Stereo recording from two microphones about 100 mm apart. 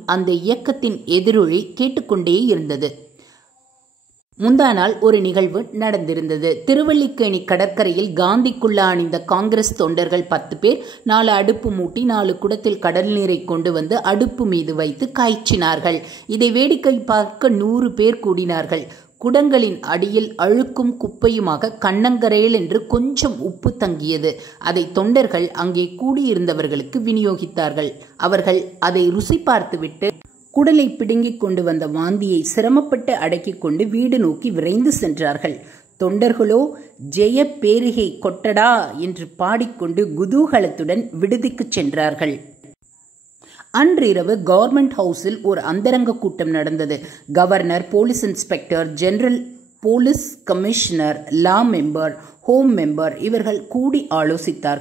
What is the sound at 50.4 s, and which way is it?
A woman's voice, 30° right (ahead or behind).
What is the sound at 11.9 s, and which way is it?
Speech, 40° right (ahead or behind).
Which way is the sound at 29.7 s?
25° right (ahead or behind).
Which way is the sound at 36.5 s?
20° right (ahead or behind).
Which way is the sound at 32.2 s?
25° right (ahead or behind).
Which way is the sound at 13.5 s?
40° right (ahead or behind).